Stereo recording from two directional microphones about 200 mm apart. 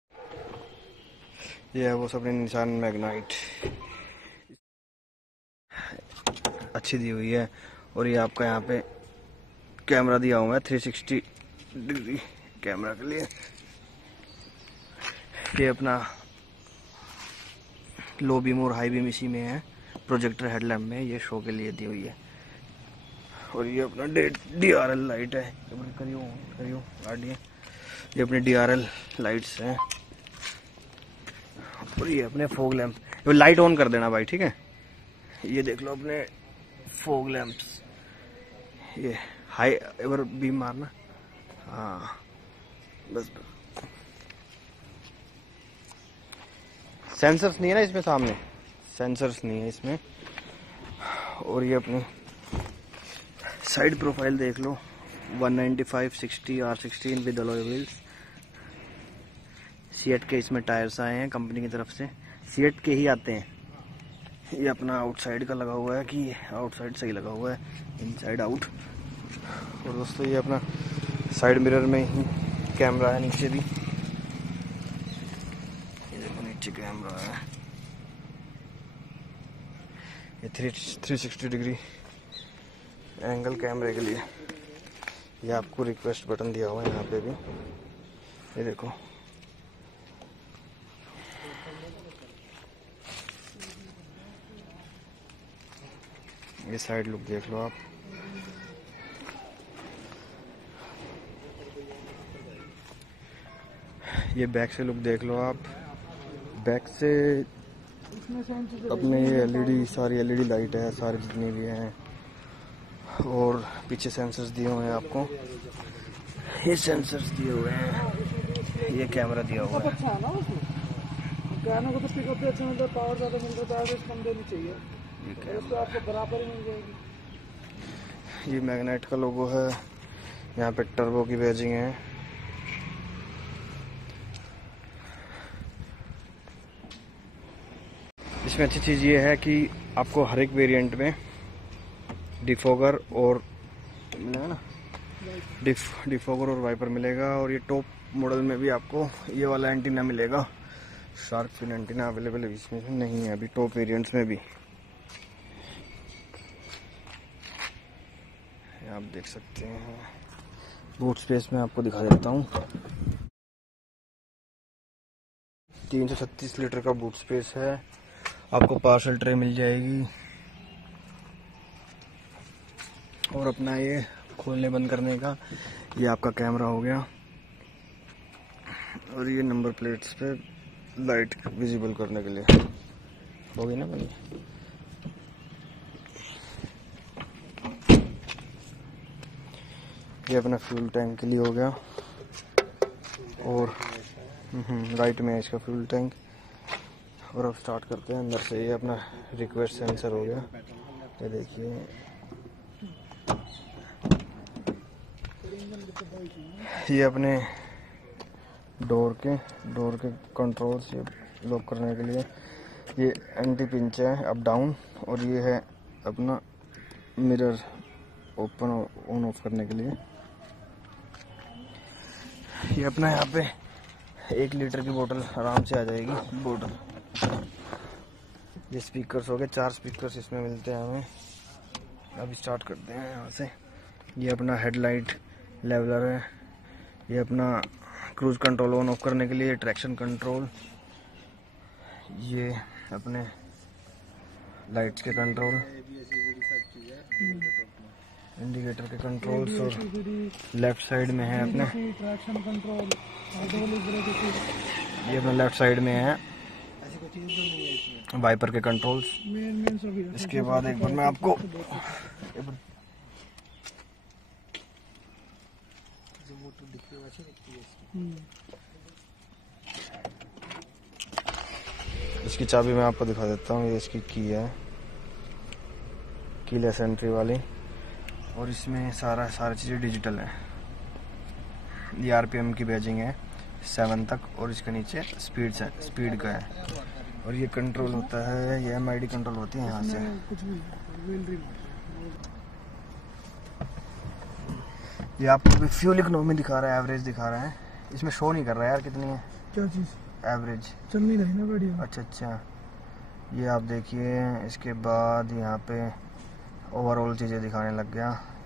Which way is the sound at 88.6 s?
5° right (ahead or behind).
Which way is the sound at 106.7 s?
10° left (ahead or behind).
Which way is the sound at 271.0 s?
35° right (ahead or behind).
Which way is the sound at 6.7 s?
Centre (ahead or behind).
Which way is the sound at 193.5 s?
5° left (ahead or behind).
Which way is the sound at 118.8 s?
5° right (ahead or behind).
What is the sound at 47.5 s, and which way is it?
Speech, 5° right (ahead or behind).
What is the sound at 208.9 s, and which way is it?
Speech, 10° left (ahead or behind).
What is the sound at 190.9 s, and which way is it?
Speech, 15° left (ahead or behind).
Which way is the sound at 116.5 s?
10° right (ahead or behind).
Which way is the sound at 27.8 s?
Centre (ahead or behind).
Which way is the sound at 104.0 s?
5° right (ahead or behind).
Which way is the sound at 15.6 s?
5° right (ahead or behind).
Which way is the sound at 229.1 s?
Centre (ahead or behind).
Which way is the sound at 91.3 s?
Centre (ahead or behind).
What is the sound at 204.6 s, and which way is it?
Vehicle, 5° left (ahead or behind).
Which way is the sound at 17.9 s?
5° right (ahead or behind).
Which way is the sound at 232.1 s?
10° right (ahead or behind).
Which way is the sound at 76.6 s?
5° left (ahead or behind).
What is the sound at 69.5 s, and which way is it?
Speech, centre (ahead or behind).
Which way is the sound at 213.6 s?
5° left (ahead or behind).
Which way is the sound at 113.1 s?
Centre (ahead or behind).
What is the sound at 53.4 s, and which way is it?
Speech, 15° right (ahead or behind).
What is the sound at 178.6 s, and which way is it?
Speech, 15° right (ahead or behind).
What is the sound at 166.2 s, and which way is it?
Speech, 5° left (ahead or behind).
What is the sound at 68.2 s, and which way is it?
Speech, 15° left (ahead or behind).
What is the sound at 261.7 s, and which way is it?
Speech, 20° right (ahead or behind).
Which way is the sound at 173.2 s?
Centre (ahead or behind).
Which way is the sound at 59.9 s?
10° right (ahead or behind).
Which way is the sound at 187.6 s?
45° right (ahead or behind).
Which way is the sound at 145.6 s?
Centre (ahead or behind).